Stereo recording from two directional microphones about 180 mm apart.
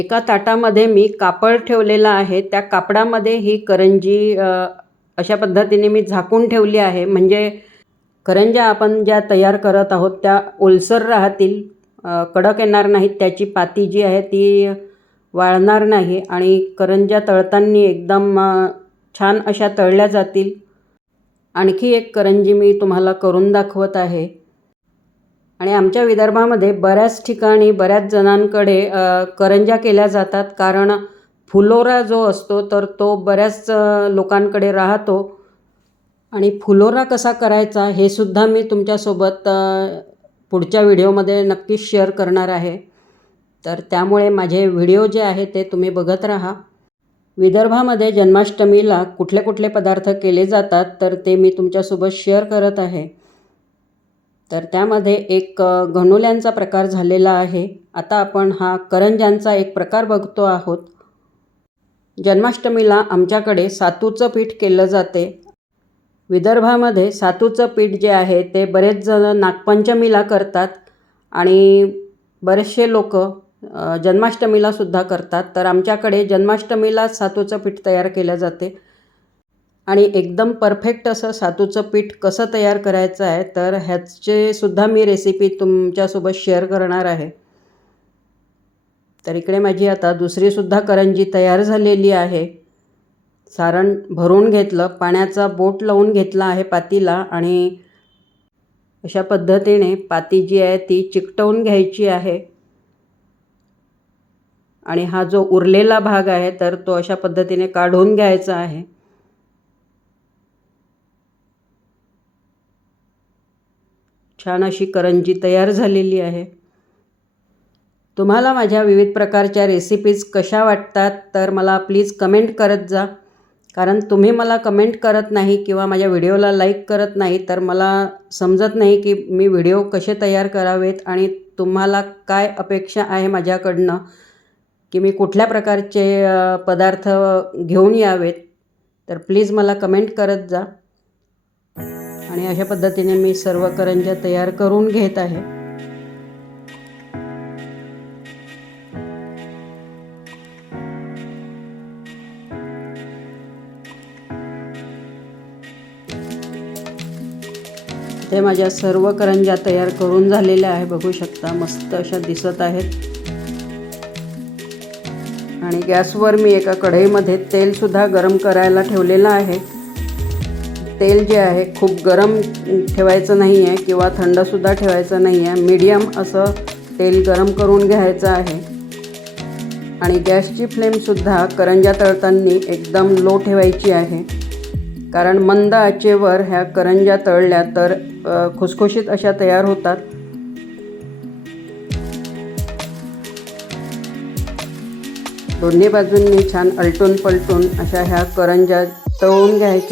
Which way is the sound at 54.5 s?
25° left (ahead or behind).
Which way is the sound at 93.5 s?
15° left (ahead or behind).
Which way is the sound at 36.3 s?
20° left (ahead or behind).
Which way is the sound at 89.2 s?
20° left (ahead or behind).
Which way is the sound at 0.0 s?
10° left (ahead or behind).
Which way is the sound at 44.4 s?
20° left (ahead or behind).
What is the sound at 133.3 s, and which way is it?
A woman's voice, 15° left (ahead or behind).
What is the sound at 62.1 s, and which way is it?
Speech, 20° left (ahead or behind).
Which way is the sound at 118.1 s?
20° left (ahead or behind).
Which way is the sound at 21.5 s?
15° left (ahead or behind).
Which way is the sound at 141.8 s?
Centre (ahead or behind).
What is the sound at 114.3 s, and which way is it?
Speech, 5° left (ahead or behind).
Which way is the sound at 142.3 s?
20° left (ahead or behind).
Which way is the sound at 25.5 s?
20° left (ahead or behind).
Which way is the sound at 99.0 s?
10° left (ahead or behind).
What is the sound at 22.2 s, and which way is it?
Speech, 15° left (ahead or behind).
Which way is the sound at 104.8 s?
10° left (ahead or behind).